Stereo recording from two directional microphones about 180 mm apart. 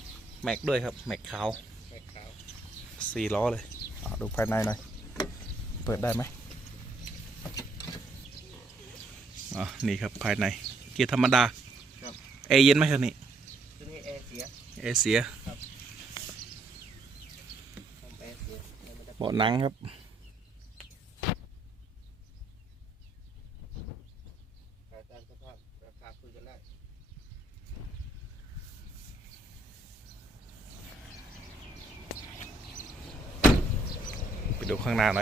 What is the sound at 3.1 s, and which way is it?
Speech, 10° left (ahead or behind).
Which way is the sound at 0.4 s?
Centre (ahead or behind).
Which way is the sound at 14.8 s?
5° right (ahead or behind).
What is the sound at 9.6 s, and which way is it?
Speech, 5° right (ahead or behind).